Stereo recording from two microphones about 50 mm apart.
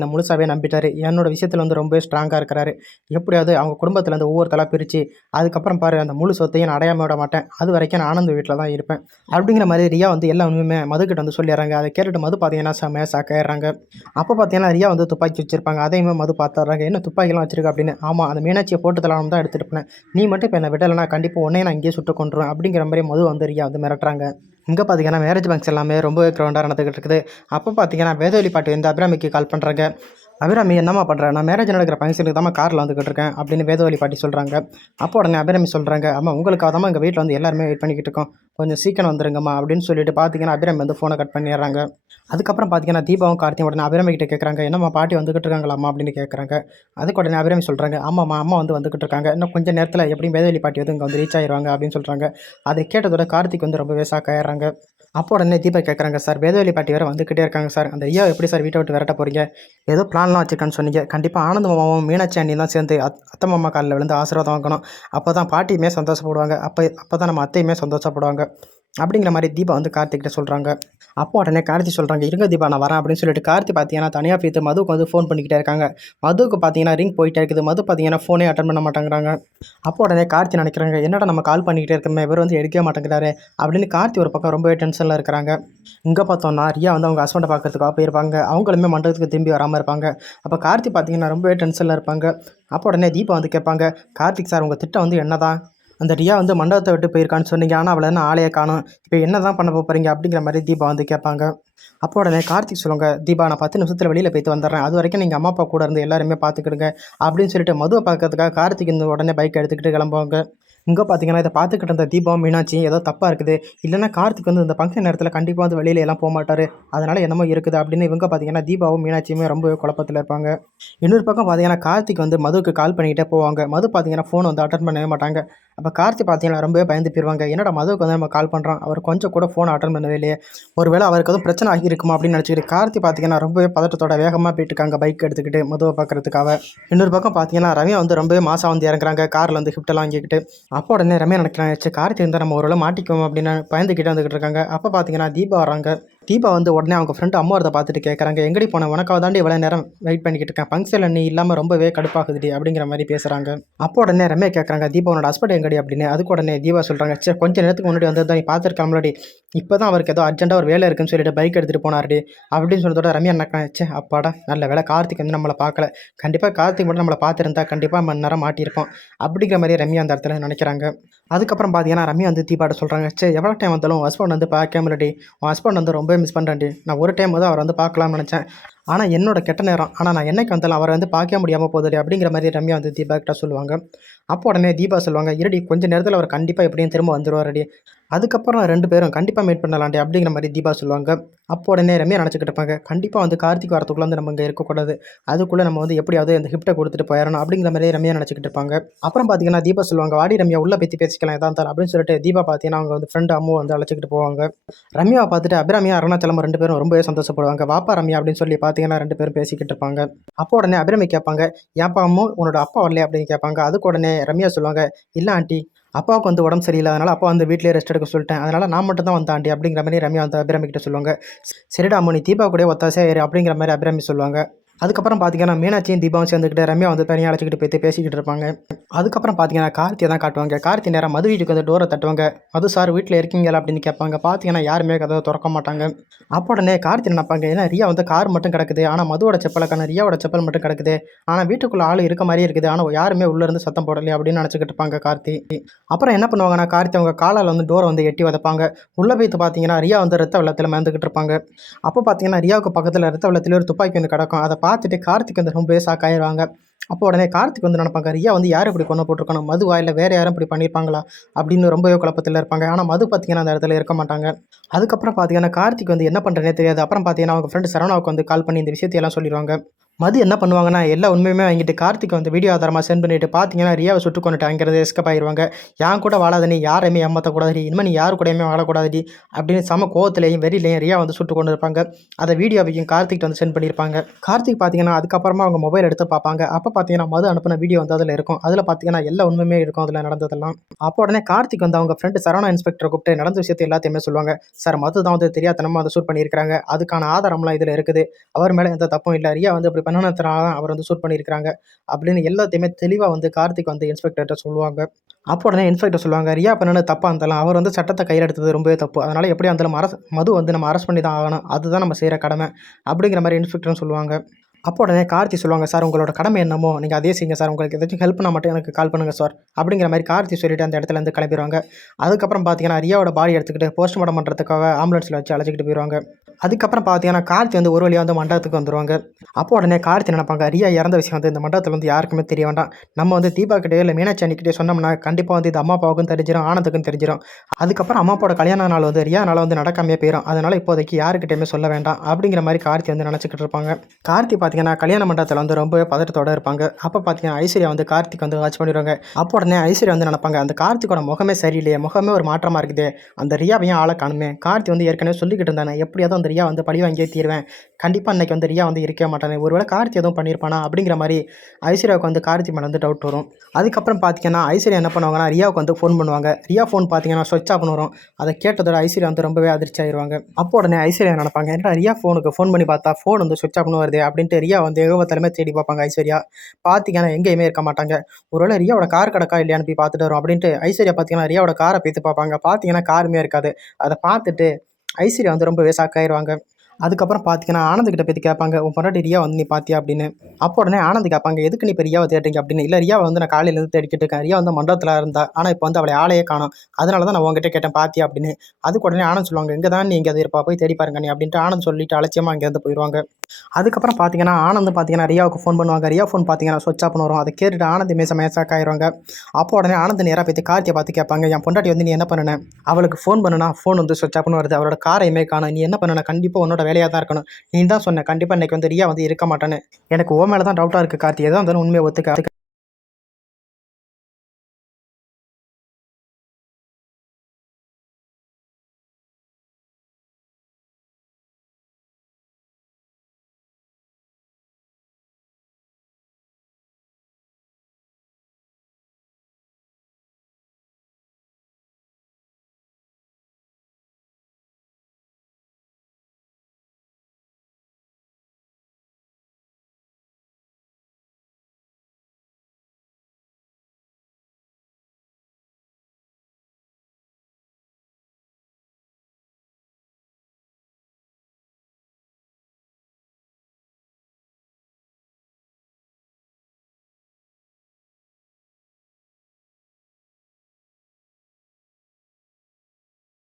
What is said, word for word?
முழுசாகவே நம்பிட்டார். என்னோட விஷயத்தில் வந்து ரொம்பவே ஸ்ட்ராங்காக இருக்கிறாரு. எப்படியாவது அவங்க குடும்பத்தில் வந்து ஒவ்வொருத்தலாக பிரித்து அதுக்கப்புறம் பாரு அந்த முழு சொத்தையும் நான் அடையாம விட மாட்டேன், அது வரைக்கும் நான் ஆனந்த் வீட்டில் தான் இருப்பேன் அப்படிங்கிற மாதிரி ரியா வந்து எல்லா உண்மையுமே மதுக்கிட்ட வந்து சொல்லிடுறாங்க. அதை கேட்டுட்டு மது பார்த்தீங்கன்னா செம்மையாக சாக்காயிடுறாங்க. அப்போ பார்த்தீங்கன்னா ரியா வந்து துப்பாக்கி வச்சிருப்பாங்க. அதையுமே மது பார்த்துறாங்க. என்ன துப்பாக்கிலாம் வச்சிருக்க அப்படின்னு. ஆமாம், அந்த மீனாட்சியை போட்டு தரலாம் தான் எடுத்துகிட்டு போனேன், நீ மட்டும் இப்போ என்னை விடலைன்னா கண்டிப்பாக உடனே நான் இங்கேயே சுட்டு கொண்டுருவேன் அப்படிங்கிற மாதிரி மது வந்து ரியா வந்து மிரட்டுறாங்க. இங்கே பார்த்தீங்கன்னா மேரேஜ் ஃபங்க்ஷன் எல்லாமே ரொம்பவே கிரௌண்டாக நடந்துக்கிட்டு இருக்குது. அப்போ பார்த்தீங்கன்னா வேதவழி பாட்டு வந்து அபிராமிக்கு கால் பண்ணுறாங்க. அபிராமி என்னம்மா பண்ணுறேன், நான் மேரேஜ் நடக்கிற ஃபங்க்ஷனுக்கு தான் காரில் வந்துக்கிட்டு இருக்கேன் அப்படின்னு வேதவழி பாட்டி சொல்கிறாங்க. அப்போ உடனே அபிராமி சொல்கிறாங்க, அம்மா உங்களுக்காக தான் எங்கள் வீட்டில் வந்து எல்லாருமே வெயிட் பண்ணிக்கிட்டு இருக்கோம், கொஞ்சம் சீக்கிரம் வந்துருங்கம்மா அப்படின்னு சொல்லிட்டு பார்த்தீங்கன்னா அபிராமி வந்து ஃபோனை கட் பண்ணிடுறாங்க. அதுக்கப்புறம் பார்த்தீங்கன்னா தீபாவும் கார்த்தியும் உடனே அபிராமி கிட்டே கேட்குறாங்க, என்னம்மா பாட்டி வந்துக்கிட்டு இருக்காங்களாம்மா அப்படின்னு கேட்குறாங்க. அதுக்கு உடனே அபிராமி சொல்கிறாங்க, ஆமாம்மா அம்மா வந்து வந்துக்கிட்டு இருக்காங்க, இன்னும் கொஞ்சம் நேரத்தில் எப்படியும் வேதவழி பாட்டி வந்து இங்கே வந்து ரீச் ஆயிடுவாங்க அப்படின்னு சொல்கிறாங்க. அதை கேட்டதோட கார்த்திக் வந்து ரொம்பவே ஷாக்காயிடுறாங்க. அப்போ உடனே தீபா கேட்குறாங்க, சார் வேதவழி பாட்டி வேறு வந்துக்கிட்டே இருக்காங்க சார், அந்த ரியா எப்படி சார் வீட்டை விட்டு விரட்ட போகிறீங்க, ஏதோ பிளான்லாம் வச்சுருக்கான்னு சொன்னீங்க, கண்டிப்பாக ஆனந்த மாமாவும் மீனாட்சி அண்ணியும் தான் சேர்ந்து அத் அத்தை மாமா காலில் விழுந்து ஆசீர்வாதம் வாங்கணும், அப்போ தான் பாட்டியுமே சந்தோஷப்படுவாங்க, அப்போ அப்போ தான் நம்ம அத்தையுமே சந்தோஷப்படுவாங்க அப்படிங்கிற மாதிரி தீபா வந்து கார்த்திக்கிட்ட சொல்கிறாங்க. அப்போ உடனே கார்த்தி சொல்கிறாங்க, இருங்க தீபா நான் வரேன் அப்படின்னு சொல்லிட்டு கார்த்தி பார்த்தீங்கன்னா தனியாக பேத்து மதுவுக்கு வந்து ஃபோன் பண்ணிக்கிட்டே இருக்காங்க. மதுவுக்கு பார்த்தீங்கன்னா ரிங் போயிட்டே இருக்குது. மது பார்த்தீங்கன்னா ஃபோனே அட்டன் பண்ண மாட்டேங்கிறாங்க. அப்போ உடனே கார்த்தி நினைக்கிறாங்க, என்னடா நம்ம கால் பண்ணிக்கிட்டே இருக்கோமே இவர் வந்து எடுக்கவே மாட்டேங்கிறாரு அப்படின்னு கார்த்தி ஒரு பக்கம் ரொம்பவே டென்ஷனில் இருக்கிறாங்க. இங்கே பார்த்தோம்னா ரியா வந்து அவங்க ஹஸ்பண்டை பார்க்கறதுக்காக போயிருப்பாங்க. அவங்களுமே மண்டபத்துக்கு திரும்பி வராமல் இருப்பாங்க. அப்போ கார்த்தி பார்த்தீங்கன்னா ரொம்பவே டென்ஷனில் இருப்பாங்க. அப்போ உடனே தீபா வந்து கேட்பாங்க, கார்த்திக் சார் உங்கள் திட்டம் வந்து என்ன தான், அந்த ரியா வந்து மண்டபத்தை விட்டு போயிருக்கான்னு சொன்னீங்க, ஆனால் அவளை என்ன ஆளையே காணும், இப்போ என்ன தான் பண்ண போகிறீங்க அப்படிங்கிற மாதிரி தீபா வந்து கேட்பாங்க. அப்போ உடனே கார்த்திக் சொல்லுங்க, தீபா நான் பத்து நிமிஷத்தில் வெளியில் போய்ட்டு வந்துடுறேன், அது வரைக்கும் நீங்கள் அம்மா அப்பா கூட இருந்து எல்லாருமே பார்த்துக்கிடுங்க அப்படின்னு சொல்லிட்டு மதுவை பார்க்கறதுக்காக கார்த்திக் இந்த உடனே பைக் எடுத்துக்கிட்டு கிளம்புவாங்க. இங்கே பார்த்தீங்கன்னா இதை பார்த்துக்கிட்டு இருந்த தீபம் மீனாட்சி ஏதோ தப்பாக இருக்குது, இல்லைனா கார்த்திக் வந்து இந்த ஃபங்க்ஷன் நேரத்தில் கண்டிப்பாக வந்து வெளியில எல்லாம் போக மாட்டார், அதனால் என்னமோ இருக்குது அப்படின்னு இவங்க பார்த்தீங்கன்னா தீபாவும் மீனாட்சியுமே ரொம்ப குழப்பத்தில் இருப்பாங்க. இன்னொரு பக்கம் பார்த்தீங்கன்னா கார்த்திக் வந்து மதுவுக்கு கால் பண்ணிக்கிட்டே போவாங்க. மது பார்த்தீங்கன்னா ஃபோன் வந்து அட்டன் பண்ணவே மாட்டாங்க. அப்போ கார்த்திக் பார்த்தீங்கன்னா ரொம்பவே பயந்து போயிடுவாங்க. என்னடா மதுவுக்கு வந்து நம்ம கால் பண்ணுறோம், அவர் கொஞ்சம் கூட ஃபோன் அட்டன் பண்ணவே இல்லையே, ஒருவேளை அவருக்கு எதுவும் பிரச்சனை ஆகியிருக்குமா அப்படின்னு நினச்சிக்கிட்டு கார்த்திக் பார்த்தீங்கன்னா ரொம்பவே பதட்டத்தோட வேகமாக போயிட்டுருக்காங்க பைக் எடுத்துக்கிட்டு மதுவை பார்க்கறதுக்காக. இன்னொரு பக்கம் பார்த்தீங்கன்னா ரம்யா வந்து ரொம்பவே மாதம் வந்து இறங்குறாங்க காரில் வந்து கிஃப்டெல்லாம் வாங்கிக்கிட்டு. அப்போ உடனே ரம்யா நினைக்கிறாங்க, கார்த்திக் இருந்தால் நம்ம ஒரு மாட்டிக்குவோம் அப்படின்னு பயந்துக்கிட்டு வந்துக்கிட்டு இருக்காங்க. அப்போ பார்த்தீங்கன்னா தீபா வராங்க. தீபா வந்து உடனே அவங்க ஃப்ரெண்டு அம்மாவதை பார்த்துட்டு கேட்குறாங்க, எங்கடி போன உனக்காக தாண்டி இவ்வளோ நேரம் வெயிட் பண்ணிக்கிட்டு இருக்கேன், ஃபங்க்ஷனில் நீ இல்லாமல் ரொம்பவே கடுப்பாகுதுடி அப்படிங்கிற மாதிரி பேசுகிறாங்க. அப்போ உடனே ரம்யா கேட்குறாங்க, தீபாவோட ஹஸ்பண்ட் எங்கடி அப்படின்னு. அதுக்கு உடனே தீபா சொல்கிறாங்க, சரி கொஞ்சம் நேரத்துக்கு முன்னாடி வந்து நீ பார்த்துருக்காமலாடி, இப்போ தான் அவருக்கு ஏதோ அர்ஜென்ட்டாக ஒரு வேலை இருக்குன்னு சொல்லிட்டு பைக் எடுத்துகிட்டு போனார்டி அப்படின்னு சொல்லிட்டோட ரம்யா நினைச்சே, அப்பாடா நல்ல வேலை கார்த்திக் வந்து நம்மளை பார்க்கல, கண்டிப்பாக கார்த்திக் மட்டும் நம்மளை பார்த்துருந்தா கண்டிப்பாக மணி நேரம் மாட்டியிருப்போம் அப்படிங்கிற மாதிரி ரம்யா அந்த இடத்துல நினைக்கிறாங்க. அதுக்கப்புறம் பார்த்தீங்கன்னா ரம்யா வந்து தீபாட்ட சொல்கிறாங்க, சரி எவ்வளோ டைம் வந்தாலும் ஹஸ்பண்ட் வந்து பார்க்காமலடி, உன் ஹஸ்பண்ட் வந்து ரொம்ப மிஸ் பண்ணுறேன்டி, நான் ஒரு டைம் வந்து அவர் வந்து பார்க்கலாம்னு நினச்சேன், ஆனால் என்னோட கெட்ட நேரம், ஆனால் நான் என்னைக்கு வந்தாலும் அவரை வந்து பார்க்க முடியாமல் போகுது அப்படிங்கிற மாதிரி ரம்யா வந்து தீபா கிட்ட சொல்லுவாங்க. அப்போ உடனே தீபா சொல்லுவாங்க, இருடி கொஞ்சம் நேரத்தில் அவர் கண்டிப்பாக எப்படியும் திரும்ப வந்துடுவாரடி, அதுக்கப்புறம் ரெண்டு பேரும் கண்டிப்பாக மீட் பண்ணலாண்டி அப்படிங்கிற மாதிரி தீபா சொல்லுவாங்க. அப்போ உடனே ரம்யா நினச்சிக்கிட்டு இருப்பாங்க, கண்டிப்பாக வந்து கார்த்திக் வரத்துக்குள்ளே வந்து நம்ம இங்கே இருக்கக்கூடாது, அதுக்குள்ளே நம்ம வந்து எப்படியாவது அந்த கிஃப்ட்டை கொடுத்துட்டு போயிடணும் அப்படிங்கிற மாதிரி ரம்யா நினச்சிக்கிட்டு இருப்பாங்க. அப்புறம் பார்த்தீங்கன்னா தீபா சொல்லுவாங்க, வாடி ரம்யா உள்ளே பற்றி பேசிக்கலாம் எதாக இருந்தாலும் அப்படின்னு சொல்லிட்டு தீபா பார்த்தீங்கன்னா அவங்க வந்து ஃப்ரெண்டு அம்மாவை வந்து அழைச்சிக்கிட்டு போவாங்க. ரம்யாவை பார்த்துட்டு அபிராமியா அருணாச்சலம் ரெண்டு பேரும் ரொம்பவே சந்தோஷப்படுவாங்க. வாப்பா ரம்யா அப்படின்னு சொல்லி பார்த்தீங்கன்னா ரெண்டு பேரும் பேசிக்கிட்டு இருப்பாங்க. அப்போ உடனே அபிராமி கேட்பாங்க, ஏன்ப்பா அம்மா உன்னோட அப்பா வரலையே அப்படின்னு கேட்பாங்க. அதுக்கு உடனே ரம்யா சொல்லுவாங்க, இல்லை ஆண்டி அப்பாவுக்கு வந்து உடம்பு சரியில்லை, அதனால் அப்பா வந்து வீட்டிலே ரெஸ்ட் எடுக்க சொல்லிட்டேன், அதனால் நான் மட்டும் தான் வந்தேன் ஆண்டி அப்படிங்கிற மாதிரி ரம்யா வந்து அபிராமி கிட்ட சொல்லுவாங்க. சரிடா அம்மா நீ தீபா கூட ஒத்தாசே ஏறு அப்படிங்கிற மாதிரி அபிராமி சொல்லுவாங்க. அதுக்கப்புறம் பார்த்தீங்கன்னா மீனாட்சியும் தீபாவும் சேர்ந்துக்கிட்டு ரம்யா வந்து தனியாக அழைச்சிக்கிட்டு போய் பேசிக்கிட்டு இருப்பாங்க. அதுக்கப்புறம் பார்த்தீங்கன்னா கார்த்தியை தான் காட்டுவாங்க. கார்த்தி நேரம் மது வீட்டுக்கு வந்து டோரை தட்டுவாங்க. மது சார் வீட்டில் இருக்கீங்களா அப்படின்னு கேட்பாங்க. பார்த்தீங்கன்னா யாருமே கதவை திறக்க மாட்டாங்க. அப்போ உடனே கார்த்தி நினைப்பாங்க, ஏன்னா ரியா வந்து கார் மட்டும் கிடக்குது, ஆனால் மதுவோட செப்பலுக்கான ரியாவோட செப்பல் மட்டும் கிடக்குது, ஆனால் வீட்டுக்குள்ளே ஆள் இருக்க மாதிரியே இருக்குது, ஆனால் யாருமே உள்ளேருந்து சத்தம் போடலையே அப்படின்னு நினச்சிக்கிட்டு இருப்பாங்க கார்த்தி. அப்புறம் என்ன பண்ணுவாங்கன்னா கார்த்தி அவங்க காலால் வந்து டோரை வந்து எட்டி வதப்பாங்க. உள்ளே போய்த்து பார்த்தீங்கன்னா ரியா வந்து ரத்த வெள்ளத்தில் மறந்துக்கிட்டு இருப்பாங்க. அப்போ பார்த்தீங்கன்னா ரியாவுக்கு பக்கத்தில் ரத்த வெள்ளத்தில் ஒரு துப்பாக்கி வந்து கிடக்கும். அதை பார்த்துட்டு கார்த்திக் வந்து ரொம்ப ஷாக் ஆயிடுவாங்க. அப்போ உடனே கார்த்திக் வந்து நினைப்பாங்க ரியா வந்து யார் இப்படி கொண்டு போட்டிருக்கணும், மதுவா இல்லை வேறு யாரும் இப்படி பண்ணியிருப்பாங்களா அப்படின்னு ரொம்பவே குழப்பத்தில் இருப்பாங்க. ஆனால் மது பார்த்தீங்கன்னா அந்த இடத்துல இருக்க மாட்டாங்க. அதுக்கப்புறம் பார்த்தீங்கன்னா கார்த்திக் வந்து என்ன பண்ணுறேனே தெரியாது. அப்புறம் பார்த்தீங்கன்னா அவங்க ஃப்ரெண்டு சரவணாவுக்கு வந்து கால் பண்ணி இந்த விஷயத்தையெல்லாம் சொல்லிடுவாங்க. மது என்ன பண்ணுவாங்கன்னா எல்லா உண்மையுமே வாங்கிட்டு கார்த்திக் வந்து வீடியோ ஆதாரமாக சென்ட் பண்ணிட்டு பார்த்தீங்கன்னா ரியாவை சுட்டு கொண்டுட்டு அங்கேருந்து எஸ்கேப் ஆயிடுவாங்க. ஏன் கூட வாழாத நீ யாரையுமே ஏமாற்றக்கூடாது, இனிமேல் நீ யாரு கூடயுமே வாழக்கூடாது அப்படின்னு சம கோவத்திலையும் வெறியிலையும் ரியா வந்து சுட்டு கொண்டு இருப்பாங்க. அதை வீடியோவையும் கார்த்திக் வந்து சென்ட் பண்ணியிருப்பாங்க. கார்த்திக் பார்த்தீங்கன்னா அதுக்கப்புறமா அவங்க மொபைல் எடுத்து பார்ப்பாங்க. அப்போ பார்த்தீங்கன்னா மது அனுப்பின வீடியோ வந்து அதில் இருக்கும். அதில் பார்த்தீங்கன்னா எல்லா உண்மையுமே இருக்கும் அதில் நடந்ததெல்லாம். அப்போ உடனே கார்த்திக் வந்து அவங்க ஃப்ரெண்டு சரவணா இன்ஸ்பெக்டரை கூப்பிட்டு நடந்த விஷயத்தை எல்லாத்தையுமே சொல்லுவாங்க. சார் மது தான் வந்து தெரியாதனமாக அதை ஷூட் பண்ணியிருக்காங்க, அதுக்கான ஆதாரம்லாம் இதில் இருக்குது, அவர் மேலே எந்த தப்பும் இல்லை, ரியா வந்து அப்படி பண்ணனதுனால தான் அவர் வந்து ஷூட் பண்ணியிருக்காங்க அப்படின்னு எல்லாத்தையுமே தெளிவாக வந்து கார்த்திக் வந்து இன்ஸ்பெக்டர்கிட்ட சொல்லுவாங்க. அப்போ உடனே இன்ஸ்பெக்டர் சொல்லுவாங்க ரியா பண்ணனது தப்பாக இருந்தாலும் அவர் வந்து சட்டத்தை கையில் எடுத்தது ரொம்பவே தப்பு, அதனால் எப்படியா இருந்தாலும் அரசு மது வந்து நம்ம அரெஸ்ட் பண்ணி தான் ஆகணும், அதுதான் நம்ம செய்கிற கடமை அப்படிங்கிற மாதிரி இன்ஸ்பெக்டர்னு சொல்லுவாங்க. அப்போ உடனே கார்த்தி சொல்லுவாங்க சார் உங்களோட கடமை என்னமோ நீங்கள் அதே செய்யுங்க சார், உங்களுக்கு ஏதாச்சும் ஹெல்ப் பண்ணால் மட்டும் எனக்கு கால் பண்ணுங்கள் சார் அப்படிங்கிற மாதிரி கார்த்தி சொல்லிட்டு அந்த இடத்துல இருந்து கிளம்பிடுவாங்க. அதுக்கப்புறம் பார்த்தீங்கன்னா ரியாவோட பாடி எடுத்துக்கிட்டு போஸ்ட்மார்ட்டம் பண்ணுறதுக்காக ஆம்புலன்ஸில் வச்சு அழைச்சிக்கிட்டு போயிடுவாங்க. அதுக்கப்புறம் பார்த்தீங்கன்னா கார்த்தி வந்து ஒரு வழியாக வந்து மண்டபத்துக்கு வந்துடுவாங்க. அப்போ உடனே கார்த்தி நினைப்பாங்க ரியா இறந்த விஷயம் வந்து இந்த மண்டபத்தில் வந்து யாருக்குமே தெரிய வேண்டாம், நம்ம வந்து தீபா கிட்டே இல்லை மீனாட்சி அன்னிக்கிட்டே சொன்னோம்னா கண்டிப்பாக வந்து இது அம்மா அப்பாவுக்கும் தெரிஞ்சிடும், ஆனந்துக்கும் தெரிஞ்சிடும். அதுக்கப்புறம் அம்மா அப்பாவோட கல்யாண நாள் வந்து ரியானால வந்து நடக்காமே போயிடும், அதனால் இப்போதைக்கு யாருக்கிட்டையுமே சொல்ல வேண்டாம் அப்படிங்கிற மாதிரி கார்த்தி வந்து நினச்சிக்கிட்டு இருப்பாங்க. கார்த்தி பார்த்தீங்கன்னா கல்யாண மண்டபத்தில் வந்து ரொம்பவே பதட்டத்தோடு இருப்பாங்க. அப்போ பார்த்தீங்கன்னா ஐஸ்வர்யா வந்து கார்த்திக் வந்து வாட்ச் பண்ணிடுவாங்க. அப்போ உடனே ஐஸ்வர்யா வந்து நினைப்பாங்க அந்த கார்த்திக்கோட முகமே சரியில்லையே, முகமே ஒரு மாற்றமாக இருக்குது, அந்த ரியாவையும் ஆளை காணுமே, கார்த்தி வந்து ஏற்கனவே சொல்லிக்கிட்டு இருந்தானே எப்படியாவது அந்த ரியா வந்து பழி வாங்கியே தீருவேன், கண்டிப்பாக அன்றைக்கி வந்து ரியா வந்து இருக்கவே மாட்டானே, ஒருவேளை கார்த்தி எதுவும் பண்ணியிருப்பானா அப்படிங்கிற மாதிரி ஐஸ்வர்யாவுக்கு வந்து கார்த்தி மேலே வந்து டவுட் வரும். அதுக்கப்புறம் பார்த்தீங்கன்னா ஐஸ்வர்யா என்ன பண்ணுவாங்கன்னா ரியாவுக்கு வந்து ஃபோன் பண்ணுவாங்க. ரியா ஃபோன் பார்த்தீங்கன்னா ஸ்விட்ச் ஆஃப்னு வரும். அதை கேட்டதோட ஐஸ்வர்யா வந்து ரொம்பவே அதிர்ச்சி ஆயிடுவாங்க. அப்போ உடனே ஐஸ்வர்யா நினைப்பாங்க ஏன்னா ரியா ஃபோனுக்கு ஃபோன் பண்ணி பார்த்தா ஃபோன் வந்து ஸ்விட்ச் ஆஃப்னு வருது அப்படின்ட்டு ரியா வந்து எகவத்திலுமே தேடி பார்ப்பாங்க. ஐஸ்வர்யா பார்த்தீங்கன்னா எங்கேயுமே இருக்க மாட்டாங்க. ஒருவேளை ரியாவோட கார் கிடக்கா இல்லையான்னு போய் பார்த்துட்டு வரும் அப்படின்ட்டு ஐஸ்வர்யா பார்த்தீங்கன்னா ரியாவோட காரை பேத்து பார்ப்பாங்க. பார்த்தீங்கன்னா காருமே இருக்காது. அதை பார்த்துட்டு ஐஸ்வர்யா வந்து ரொம்பவே ஷாக்காயிருவாங்க. அதுக்கப்புறம் பார்த்தீங்கன்னா ஆனந்துக்கிட்ட பற்றி கேட்பாங்க உன் பொண்டாட்டி ரியா வந்து நீ பார்த்தியா அப்படின்னு. அப்போ உடனே ஆனந்த் கேட்பாங்க எதுக்கு நீ இப்போ ரியாவை தேடுறீங்க அப்படின்னு. இல்லை ரியாவை வந்து நான் காலையிலேருந்து தேடிக்கிட்டு இருக்கேன், ரியா வந்து மண்டபத்தில் இருந்தா, ஆனால் இப்போ வந்து அவளை ஆளையே காணும், அதனால தான் நான் உங்ககிட்ட கேட்டேன் பார்த்தியா அப்படின்னு. அதுக்கு உடனே ஆனந்த் சொல்லுவாங்க எங்கே தான் நீ இங்கே அது இருப்பா, போய் தேடி பாருங்க நீ அப்படின்ட்டு ஆனந்த் சொல்லிட்டு அலட்சியமாக அங்கேருந்து போயிடுவாங்க. அதுக்கப்புறம் பார்த்தீங்கன்னா ஆனந்த் பார்த்தீங்கன்னா ரியாவுக்கு ஃபோன் பண்ணுவாங்க. ரியா ஃபோன் பார்த்தீங்கன்னா ஸ்விட்ச் ஆஃப்னு வரும். அதை கேட்டுட்டு ஆனந்த் மேச ஷாக் ஆயிடுவாங்க. அப்போ உடனே ஆனந்த் நேராக போய் கார்த்தியை பார்த்து கேட்பாங்க என் பொண்டாட்டி வந்து நீ என்ன பண்ணுன, அவளுக்கு ஃபோன் பண்ணுனா ஃபோன் வந்து ஸ்விட்ச் ஆஃப்னு வருது, அவளோட காரையுமே காணும், நீ என்ன பண்ணுன, கண்டிப்பாக உன்னோட வேலையாக தான் இருக்கணும், நீ தான் சொன்ன கண்டிப்பாக இன்றைக்கி வந்து ரியா வந்து இருக்க மாட்டேன்னு, எனக்கு ஓ மேலே தான் டவுட்டாக இருக்குது கார்த்தி, எதாக இருந்தாலும் உண்மையை ஒத்துக்க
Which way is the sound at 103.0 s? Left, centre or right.
Centre.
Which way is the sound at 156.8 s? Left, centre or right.
Left.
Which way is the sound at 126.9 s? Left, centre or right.
Left.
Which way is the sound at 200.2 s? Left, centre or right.
Left.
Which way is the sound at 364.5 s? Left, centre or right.
Left.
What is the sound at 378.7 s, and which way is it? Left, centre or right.
Speech, centre.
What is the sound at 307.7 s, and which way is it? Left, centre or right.
Speech, centre.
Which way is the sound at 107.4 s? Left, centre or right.
Centre.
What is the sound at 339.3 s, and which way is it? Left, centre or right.
Speech, centre.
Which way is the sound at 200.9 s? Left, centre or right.
Left.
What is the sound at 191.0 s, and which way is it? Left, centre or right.
Speech, left.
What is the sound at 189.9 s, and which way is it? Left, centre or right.
Speech, left.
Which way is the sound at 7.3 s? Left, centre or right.
Left.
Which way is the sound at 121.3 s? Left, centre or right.
Left.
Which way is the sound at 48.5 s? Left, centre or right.
Left.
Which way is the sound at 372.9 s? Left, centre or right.
Centre.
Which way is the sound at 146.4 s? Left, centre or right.
Left.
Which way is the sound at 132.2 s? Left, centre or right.
Left.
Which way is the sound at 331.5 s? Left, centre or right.
Left.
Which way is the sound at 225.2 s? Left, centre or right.
Left.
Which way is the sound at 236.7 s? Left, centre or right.
Left.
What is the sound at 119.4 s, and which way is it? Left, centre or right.
Speech, left.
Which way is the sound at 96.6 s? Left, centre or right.
Left.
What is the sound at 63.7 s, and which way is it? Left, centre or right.
Speech, centre.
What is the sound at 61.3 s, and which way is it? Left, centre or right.
Speech, right.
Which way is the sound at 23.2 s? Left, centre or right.
Left.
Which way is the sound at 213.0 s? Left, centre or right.
Left.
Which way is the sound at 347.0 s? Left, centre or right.
Centre.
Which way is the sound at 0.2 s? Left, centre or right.
Left.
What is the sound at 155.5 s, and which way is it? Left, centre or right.
Speech, left.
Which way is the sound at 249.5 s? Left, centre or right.
Left.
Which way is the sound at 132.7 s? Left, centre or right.
Left.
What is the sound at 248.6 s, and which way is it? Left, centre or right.
Speech, left.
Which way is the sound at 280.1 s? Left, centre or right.
Left.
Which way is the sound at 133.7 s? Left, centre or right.
Left.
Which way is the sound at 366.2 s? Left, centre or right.
Left.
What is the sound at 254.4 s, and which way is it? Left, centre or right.
Speech, left.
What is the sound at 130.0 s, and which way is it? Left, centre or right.
Speech, left.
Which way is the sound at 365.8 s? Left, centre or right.
Centre.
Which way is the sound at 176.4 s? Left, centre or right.
Left.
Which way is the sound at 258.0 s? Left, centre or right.
Left.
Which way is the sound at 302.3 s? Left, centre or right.
Centre.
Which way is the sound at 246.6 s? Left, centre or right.
Left.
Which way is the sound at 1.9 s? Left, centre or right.
Left.